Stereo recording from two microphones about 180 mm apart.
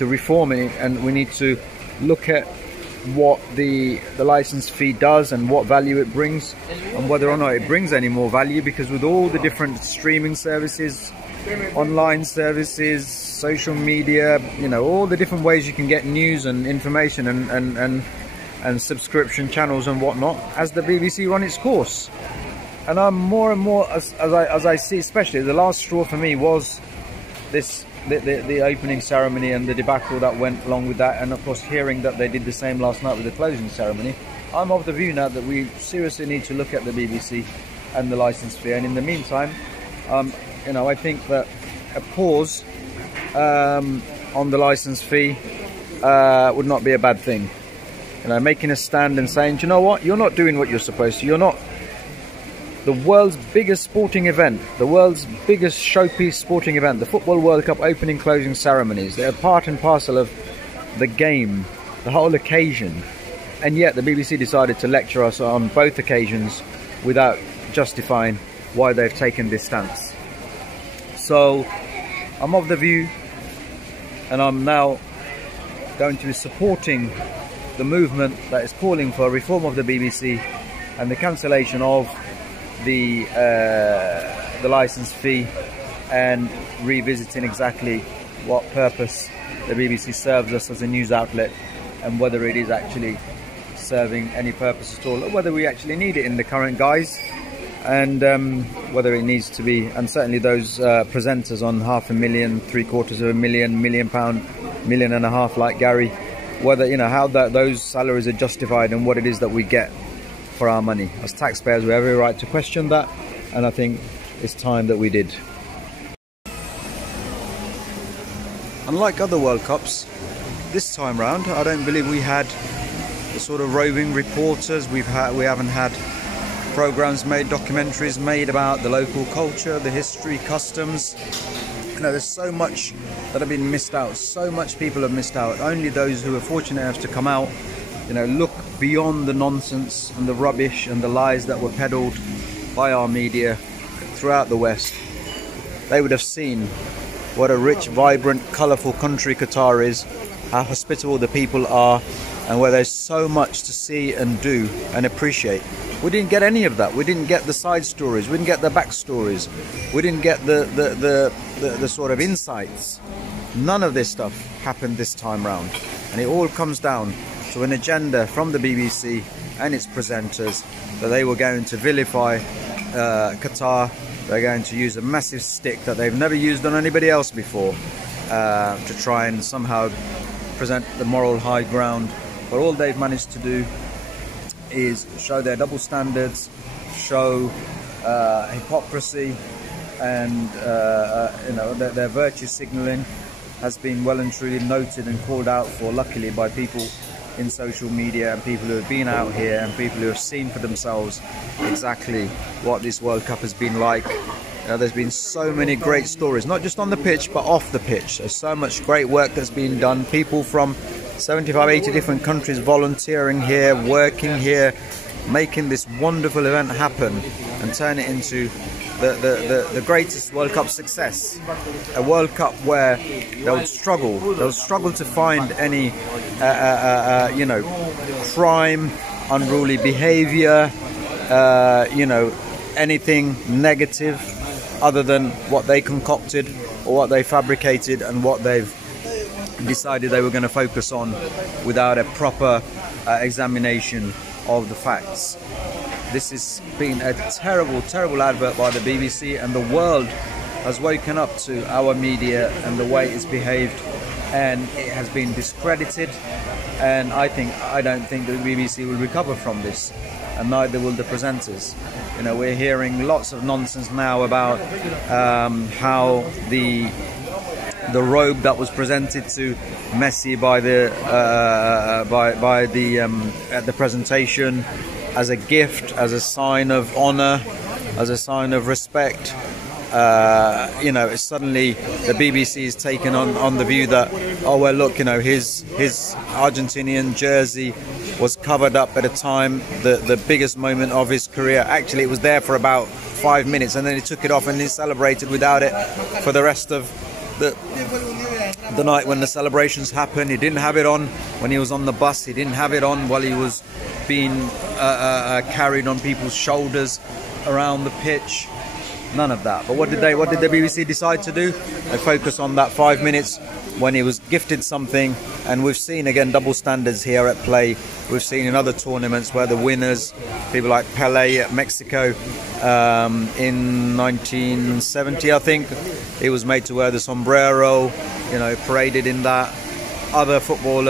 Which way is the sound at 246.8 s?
5° right (ahead or behind).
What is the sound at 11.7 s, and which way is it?
Speech, 10° left (ahead or behind).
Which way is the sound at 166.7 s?
10° left (ahead or behind).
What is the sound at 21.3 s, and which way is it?
Speech, 5° right (ahead or behind).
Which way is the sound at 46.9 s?
5° left (ahead or behind).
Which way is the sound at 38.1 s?
Centre (ahead or behind).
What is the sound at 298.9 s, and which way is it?
Speech, 5° right (ahead or behind).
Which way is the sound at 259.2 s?
5° right (ahead or behind).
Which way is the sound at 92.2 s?
5° right (ahead or behind).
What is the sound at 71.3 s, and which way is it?
Speech, 5° left (ahead or behind).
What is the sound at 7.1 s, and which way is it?
Speech, centre (ahead or behind).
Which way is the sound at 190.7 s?
15° right (ahead or behind).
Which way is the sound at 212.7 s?
10° right (ahead or behind).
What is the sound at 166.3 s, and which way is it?
Speech, 5° right (ahead or behind).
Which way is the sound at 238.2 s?
20° right (ahead or behind).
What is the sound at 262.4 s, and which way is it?
Speech, 5° right (ahead or behind).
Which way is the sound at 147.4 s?
5° right (ahead or behind).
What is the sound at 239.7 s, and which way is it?
Speech, centre (ahead or behind).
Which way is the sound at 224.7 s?
5° right (ahead or behind).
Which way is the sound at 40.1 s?
15° left (ahead or behind).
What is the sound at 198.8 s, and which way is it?
Speech, 10° right (ahead or behind).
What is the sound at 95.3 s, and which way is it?
Speech, 10° right (ahead or behind).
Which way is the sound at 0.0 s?
15° right (ahead or behind).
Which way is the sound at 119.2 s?
10° right (ahead or behind).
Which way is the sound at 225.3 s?
10° left (ahead or behind).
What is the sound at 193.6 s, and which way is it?
Speech, 15° right (ahead or behind).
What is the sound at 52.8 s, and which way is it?
Speech, 15° right (ahead or behind).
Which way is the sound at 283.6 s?
Centre (ahead or behind).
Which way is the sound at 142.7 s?
10° right (ahead or behind).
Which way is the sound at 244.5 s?
10° right (ahead or behind).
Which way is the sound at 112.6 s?
35° left (ahead or behind).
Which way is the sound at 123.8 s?
Centre (ahead or behind).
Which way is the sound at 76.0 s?
10° left (ahead or behind).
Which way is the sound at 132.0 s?
5° right (ahead or behind).